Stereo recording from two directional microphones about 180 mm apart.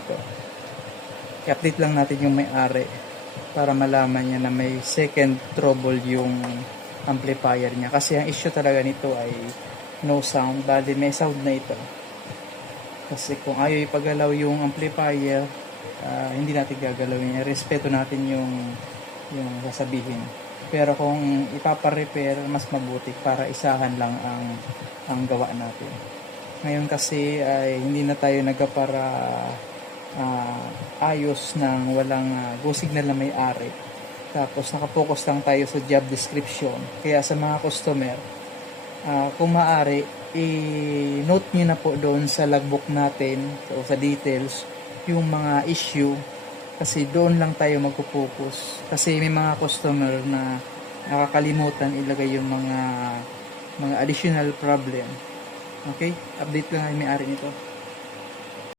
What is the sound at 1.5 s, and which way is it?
Speech, 55° left (ahead or behind).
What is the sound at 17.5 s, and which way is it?
Speech, 45° left (ahead or behind).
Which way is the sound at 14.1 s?
50° left (ahead or behind).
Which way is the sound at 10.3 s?
50° left (ahead or behind).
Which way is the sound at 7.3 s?
55° left (ahead or behind).